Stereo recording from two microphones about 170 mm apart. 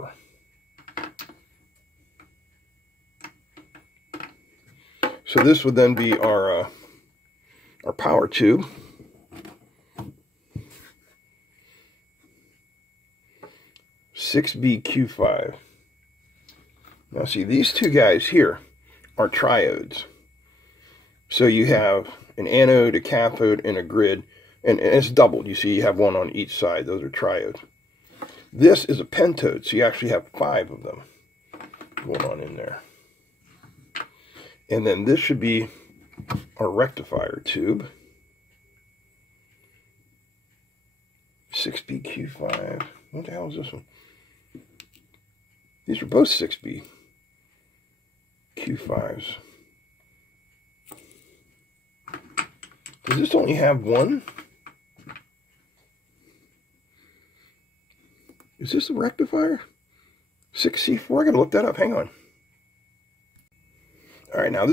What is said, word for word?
So this would then be our uh, our power tube. six B Q five. Now see, these two guys here are triodes. So you have an anode, a cathode, and a grid, and, and it's doubled. You see you have one on each side. Those are triodes. This is a pentode, so you actually have five of them going on in there. And then this should be our rectifier tube. six B Q five. What the hell is this one? These are both six B Q fives. Does this only have one? Is this a rectifier? six C four? I gotta look that up. Hang on. All right, now this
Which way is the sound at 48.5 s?
25° left (ahead or behind).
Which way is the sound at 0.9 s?
55° left (ahead or behind).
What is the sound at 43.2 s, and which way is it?
Speech, 35° left (ahead or behind).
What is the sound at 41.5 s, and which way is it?
Speech, 35° left (ahead or behind).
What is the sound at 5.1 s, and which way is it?
Speech, 25° left (ahead or behind).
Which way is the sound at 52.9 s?
45° left (ahead or behind).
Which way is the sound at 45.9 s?
25° left (ahead or behind).